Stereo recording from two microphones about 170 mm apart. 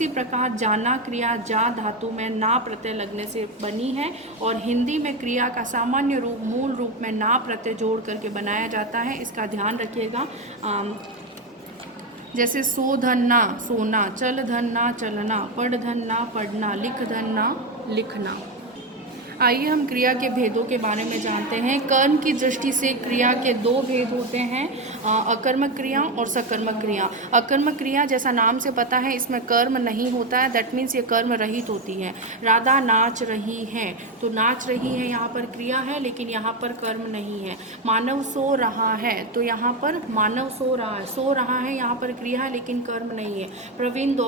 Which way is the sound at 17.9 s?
80° right.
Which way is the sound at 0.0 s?
45° right (ahead or behind).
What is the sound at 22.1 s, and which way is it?
A woman's voice, 50° right (ahead or behind).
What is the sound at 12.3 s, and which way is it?
A woman's voice, 50° right (ahead or behind).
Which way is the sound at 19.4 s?
65° right (ahead or behind).